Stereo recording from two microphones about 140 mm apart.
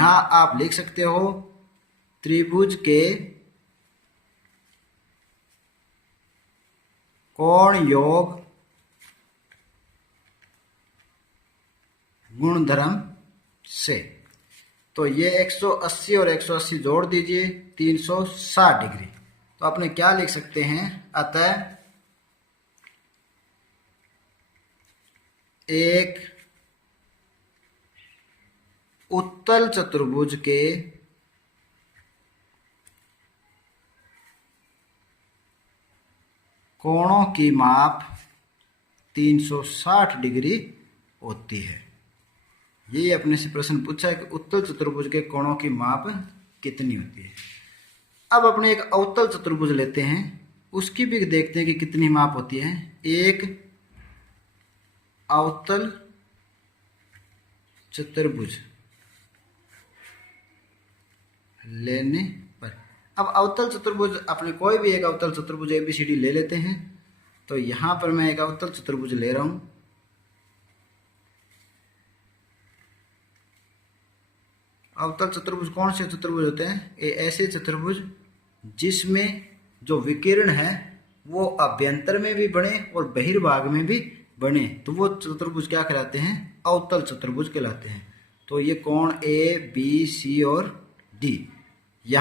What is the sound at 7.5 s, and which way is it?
A man's voice, 35° left (ahead or behind).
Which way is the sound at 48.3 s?
35° left (ahead or behind).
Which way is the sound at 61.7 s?
35° left (ahead or behind).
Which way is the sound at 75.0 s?
30° left (ahead or behind).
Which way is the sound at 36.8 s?
35° left (ahead or behind).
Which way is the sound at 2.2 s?
35° left (ahead or behind).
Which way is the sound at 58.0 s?
35° left (ahead or behind).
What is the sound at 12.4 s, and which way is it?
A man's voice, 35° left (ahead or behind).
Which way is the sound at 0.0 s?
40° left (ahead or behind).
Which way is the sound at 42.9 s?
35° left (ahead or behind).